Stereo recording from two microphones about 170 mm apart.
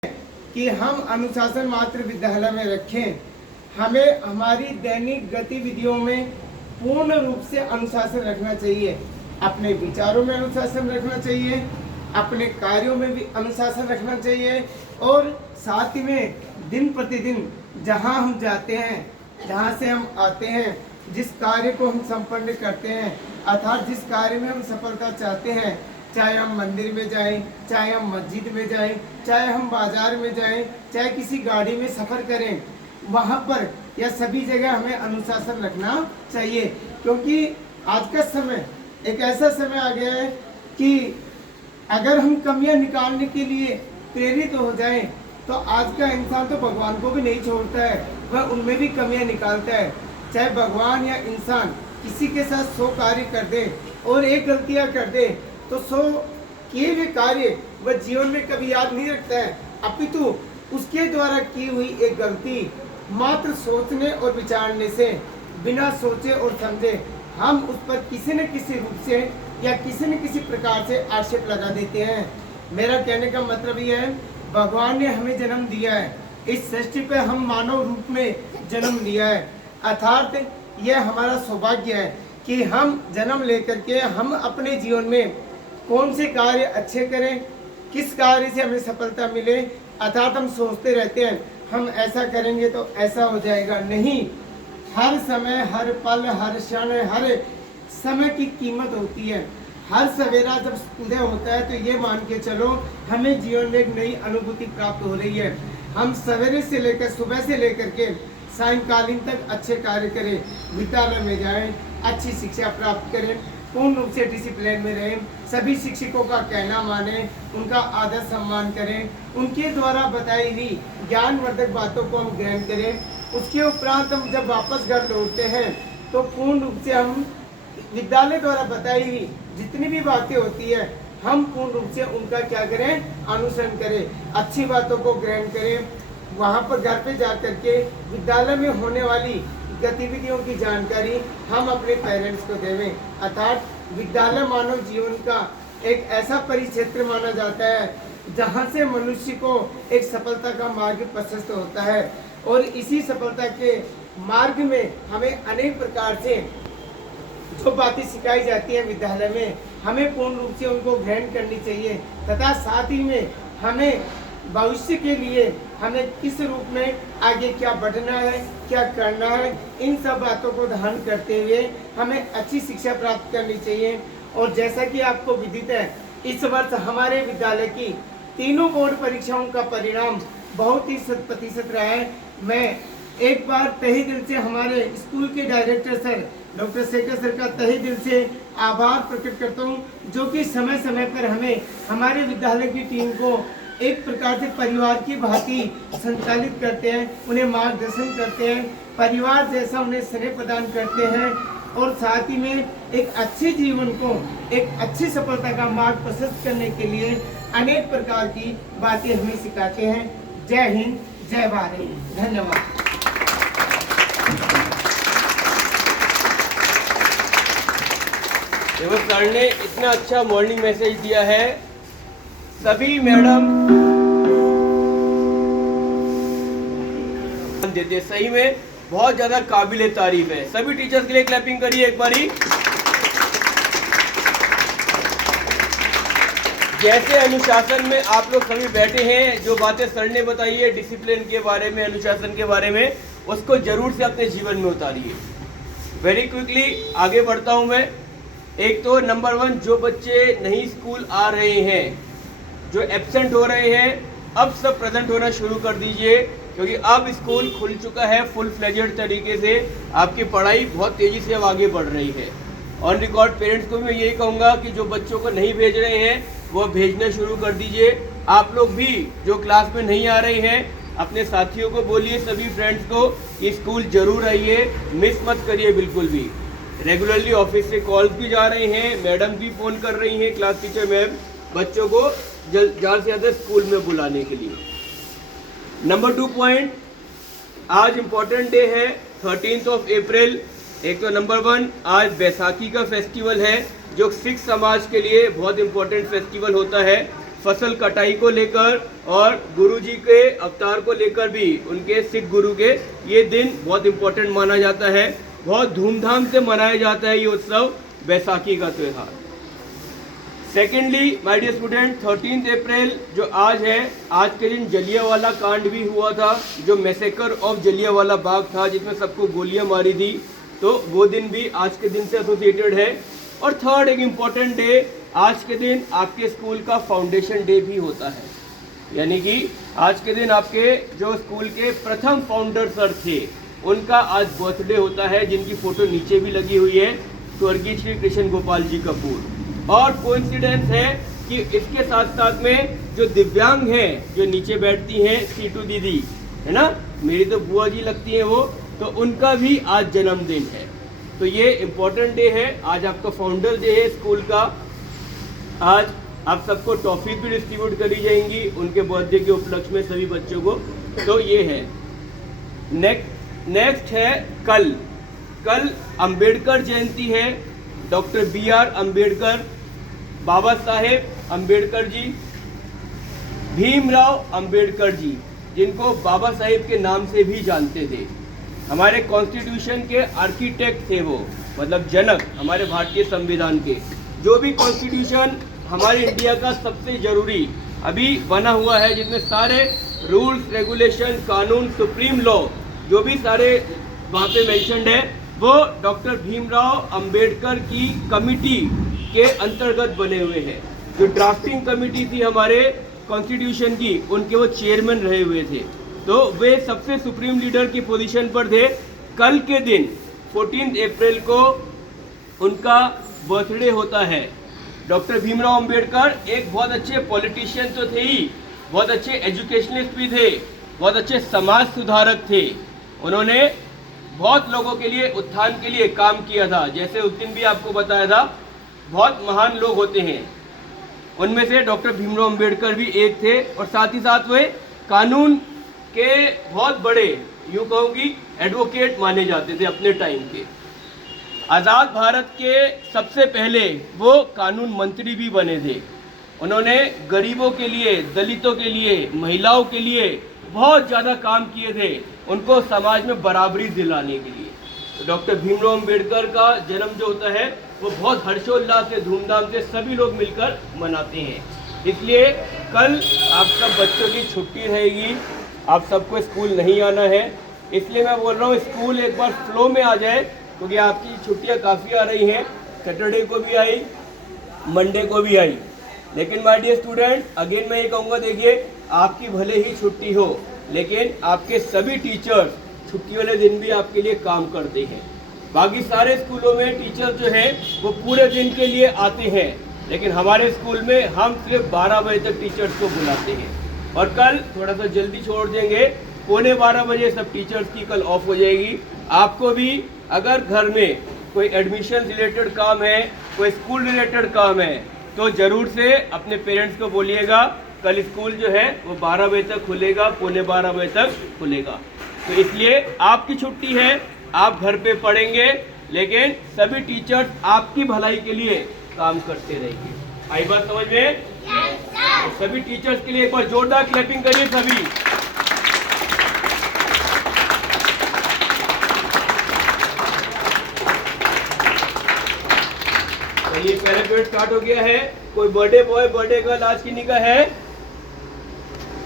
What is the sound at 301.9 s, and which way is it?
A man's voice, 25° right (ahead or behind).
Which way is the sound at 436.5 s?
20° right (ahead or behind).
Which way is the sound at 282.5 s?
15° right (ahead or behind).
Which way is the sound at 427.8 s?
25° right (ahead or behind).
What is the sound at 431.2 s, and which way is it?
A man's voice, 25° right (ahead or behind).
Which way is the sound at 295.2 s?
25° right (ahead or behind).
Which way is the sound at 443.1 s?
30° right (ahead or behind).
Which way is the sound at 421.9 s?
25° right (ahead or behind).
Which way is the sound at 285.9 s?
15° right (ahead or behind).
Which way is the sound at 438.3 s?
20° right (ahead or behind).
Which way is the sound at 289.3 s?
25° right (ahead or behind).